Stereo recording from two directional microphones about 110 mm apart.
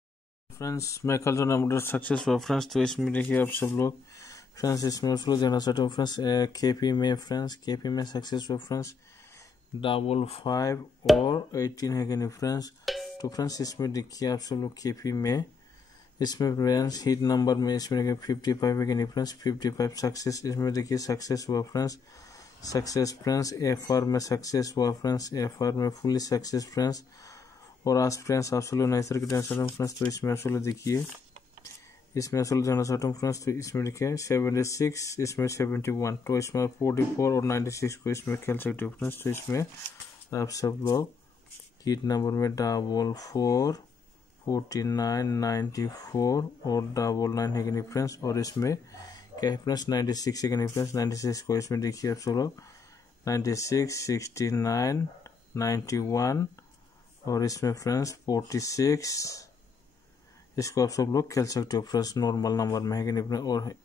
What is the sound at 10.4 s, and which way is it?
Speech, 35° left (ahead or behind).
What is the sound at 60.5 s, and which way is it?
Speech, 30° left (ahead or behind).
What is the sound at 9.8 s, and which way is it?
Speech, 55° left (ahead or behind).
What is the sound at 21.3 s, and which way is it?
Speech, 35° left (ahead or behind).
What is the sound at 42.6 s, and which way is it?
Speech, 35° left (ahead or behind).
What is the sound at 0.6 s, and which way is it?
Speech, 30° left (ahead or behind).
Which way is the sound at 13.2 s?
35° left (ahead or behind).